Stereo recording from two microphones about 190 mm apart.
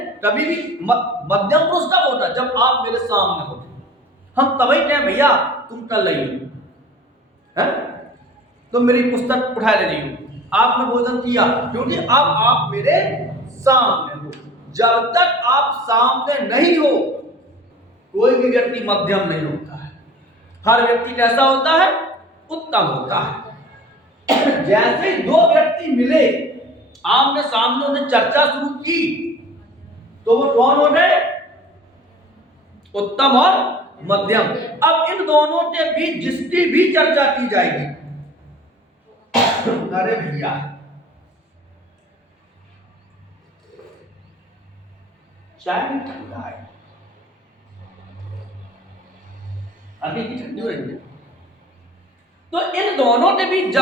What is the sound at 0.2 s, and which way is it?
A man's voice, 10° right (ahead or behind).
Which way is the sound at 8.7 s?
15° right (ahead or behind).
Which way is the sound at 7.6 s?
20° right (ahead or behind).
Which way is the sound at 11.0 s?
20° right (ahead or behind).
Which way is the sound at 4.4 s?
10° right (ahead or behind).